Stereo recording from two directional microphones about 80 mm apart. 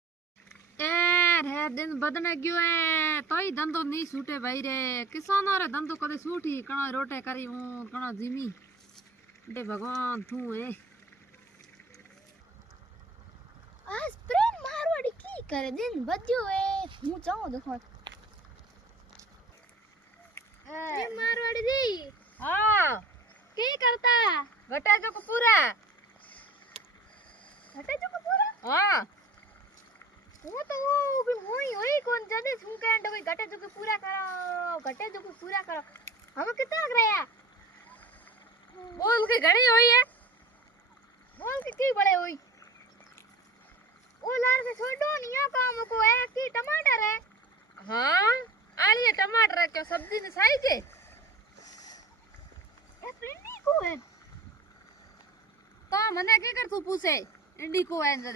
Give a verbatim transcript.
ए रे दिन बदने गयो है तो ही धंधो नहीं छूटे भाई रे किसाना रे धंधो कदे छूटी कणा रोटे करी हूं कणा जिमी दे भगवान तू है आज प्रेम मारवाड़ी की करे दिन बद्यो है हूं जाऊं देखो प्रेम मारवाड़ी जी हां के करता घटा जो को पूरा घटा जो को पूरा हां वो तो वो भी होई होई कौन जाने छू के अंडो कोई घटे जो को पूरा करो घटे जो को पूरा करो हम कितना कराया बोल के घणी होई है बोल के की बड़े होई ओ लार से छोड़ो निया काम को है की टमाटर है हां आलिए टमाटर क्यों सब्जी ने साई के ए प्रेमी को है तो मने के कर तू पूछे इंडी को है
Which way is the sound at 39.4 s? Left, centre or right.
Left.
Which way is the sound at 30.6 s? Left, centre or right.
Left.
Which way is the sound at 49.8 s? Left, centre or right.
Left.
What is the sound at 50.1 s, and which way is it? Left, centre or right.
A woman's voice, left.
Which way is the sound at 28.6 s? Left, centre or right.
Left.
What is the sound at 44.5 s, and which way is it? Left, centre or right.
Speech, left.